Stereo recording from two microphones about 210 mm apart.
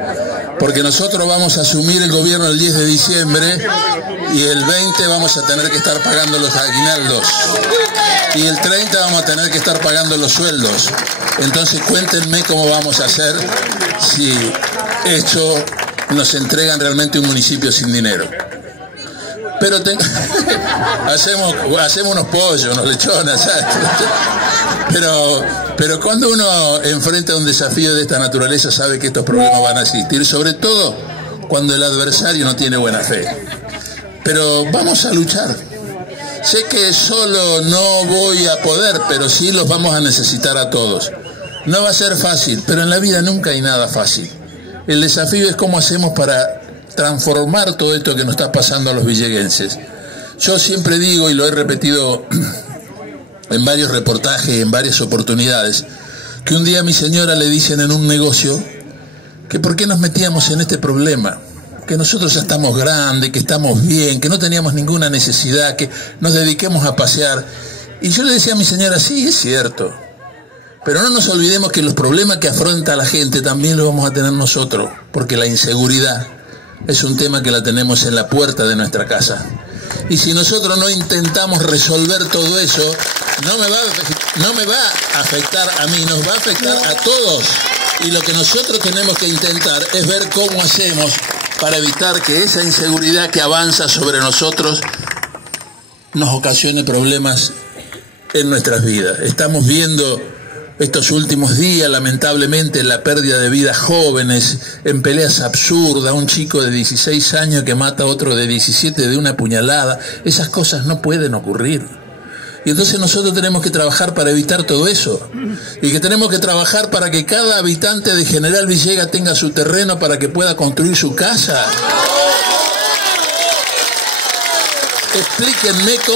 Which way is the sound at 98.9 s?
75° right (ahead or behind).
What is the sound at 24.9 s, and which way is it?
Speech, 60° right (ahead or behind).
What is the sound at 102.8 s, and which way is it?
Speech, 55° right (ahead or behind).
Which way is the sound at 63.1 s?
55° right (ahead or behind).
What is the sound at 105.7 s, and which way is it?
Speech, 50° right (ahead or behind).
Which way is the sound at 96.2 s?
40° right (ahead or behind).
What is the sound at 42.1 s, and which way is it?
Speech, 55° right (ahead or behind).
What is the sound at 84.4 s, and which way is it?
A man's voice, 60° right (ahead or behind).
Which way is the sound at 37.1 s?
60° right (ahead or behind).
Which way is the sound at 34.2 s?
60° right (ahead or behind).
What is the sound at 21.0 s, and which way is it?
Speech, 60° right (ahead or behind).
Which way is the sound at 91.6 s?
25° right (ahead or behind).